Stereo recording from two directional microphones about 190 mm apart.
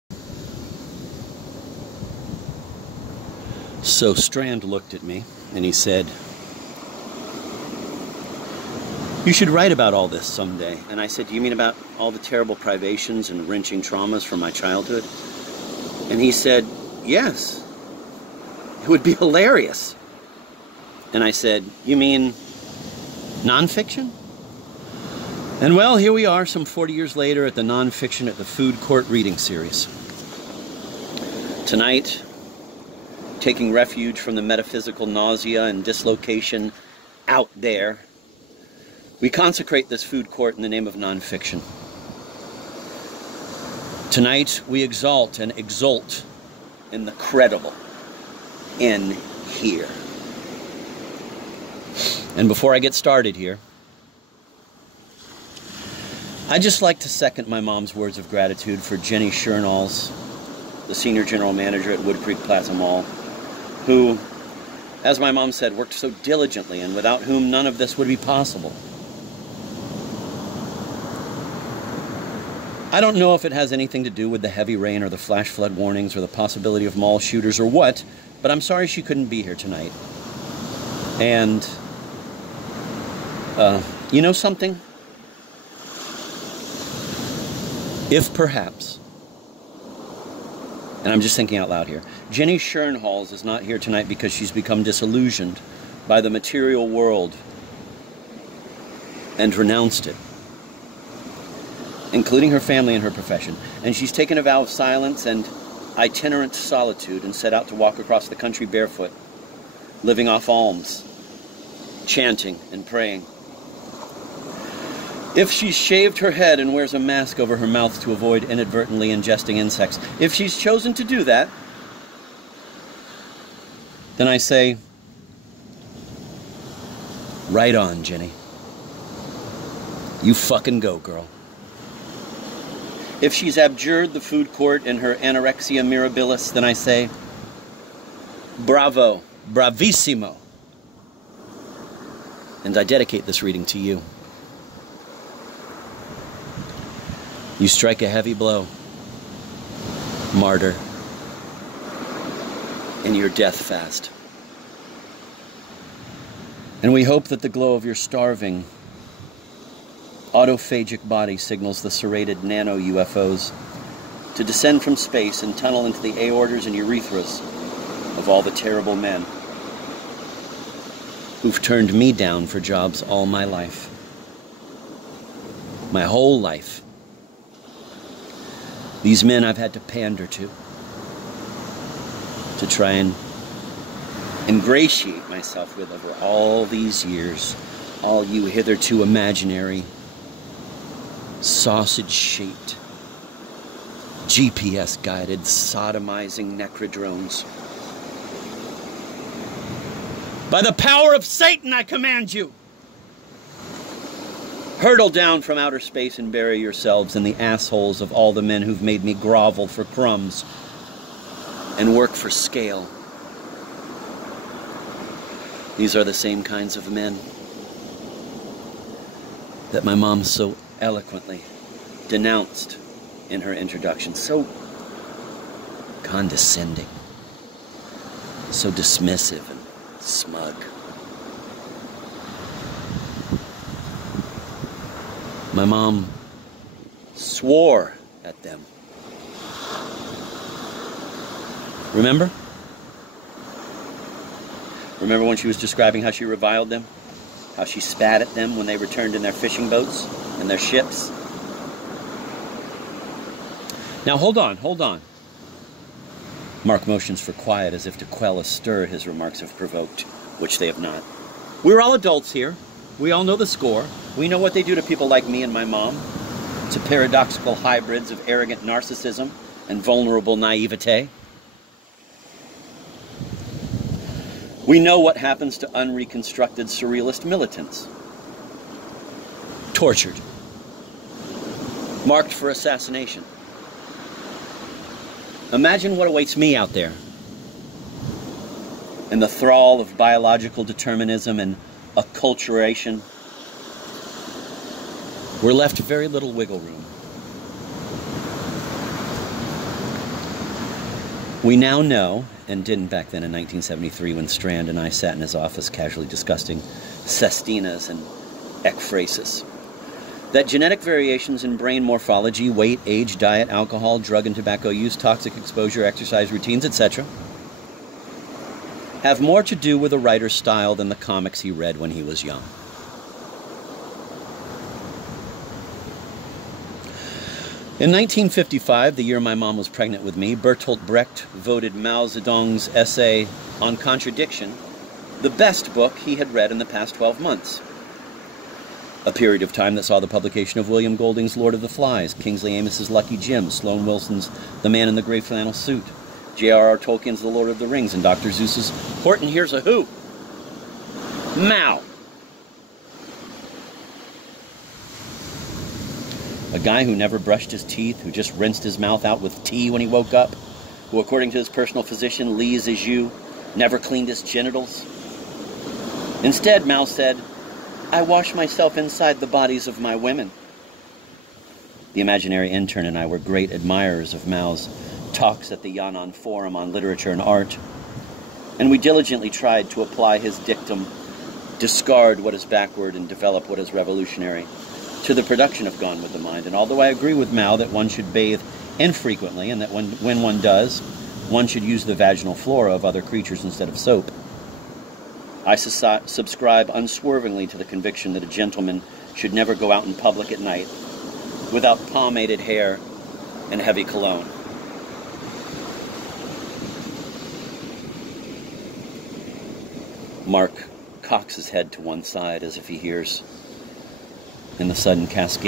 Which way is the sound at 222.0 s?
60° right (ahead or behind).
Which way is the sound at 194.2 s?
60° right (ahead or behind).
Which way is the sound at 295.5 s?
60° right (ahead or behind).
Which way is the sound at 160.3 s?
55° right (ahead or behind).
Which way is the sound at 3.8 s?
65° right (ahead or behind).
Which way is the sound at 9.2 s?
60° right (ahead or behind).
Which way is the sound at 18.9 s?
60° right (ahead or behind).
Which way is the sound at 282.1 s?
60° right (ahead or behind).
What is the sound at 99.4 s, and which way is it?
Speech, 60° right (ahead or behind).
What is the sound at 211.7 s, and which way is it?
Speech, 60° right (ahead or behind).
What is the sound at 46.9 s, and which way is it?
Speech, 60° right (ahead or behind).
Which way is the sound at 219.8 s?
60° right (ahead or behind).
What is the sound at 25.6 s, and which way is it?
Speech, 60° right (ahead or behind).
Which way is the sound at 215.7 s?
60° right (ahead or behind).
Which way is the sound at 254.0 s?
60° right (ahead or behind).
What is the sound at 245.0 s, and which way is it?
Speech, 55° right (ahead or behind).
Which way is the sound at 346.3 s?
55° right (ahead or behind).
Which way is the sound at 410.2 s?
55° right (ahead or behind).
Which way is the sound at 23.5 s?
60° right (ahead or behind).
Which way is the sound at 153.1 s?
60° right (ahead or behind).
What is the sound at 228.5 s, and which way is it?
Speech, 60° right (ahead or behind).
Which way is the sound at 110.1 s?
55° right (ahead or behind).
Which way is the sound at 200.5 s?
60° right (ahead or behind).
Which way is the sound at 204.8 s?
60° right (ahead or behind).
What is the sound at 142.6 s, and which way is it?
Speech, 65° right (ahead or behind).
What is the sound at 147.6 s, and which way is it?
Speech, 60° right (ahead or behind).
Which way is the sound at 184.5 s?
55° right (ahead or behind).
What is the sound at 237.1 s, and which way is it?
Speech, 60° right (ahead or behind).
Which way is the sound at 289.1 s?
60° right (ahead or behind).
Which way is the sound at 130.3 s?
60° right (ahead or behind).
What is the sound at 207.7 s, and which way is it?
Speech, 60° right (ahead or behind).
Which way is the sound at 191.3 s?
60° right (ahead or behind).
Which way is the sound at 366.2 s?
50° right (ahead or behind).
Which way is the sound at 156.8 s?
55° right (ahead or behind).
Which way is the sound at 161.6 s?
55° right (ahead or behind).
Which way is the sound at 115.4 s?
60° right (ahead or behind).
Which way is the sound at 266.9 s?
55° right (ahead or behind).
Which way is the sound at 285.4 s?
60° right (ahead or behind).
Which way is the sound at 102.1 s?
55° right (ahead or behind).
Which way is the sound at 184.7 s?
60° right (ahead or behind).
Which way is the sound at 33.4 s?
60° right (ahead or behind).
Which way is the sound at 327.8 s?
60° right (ahead or behind).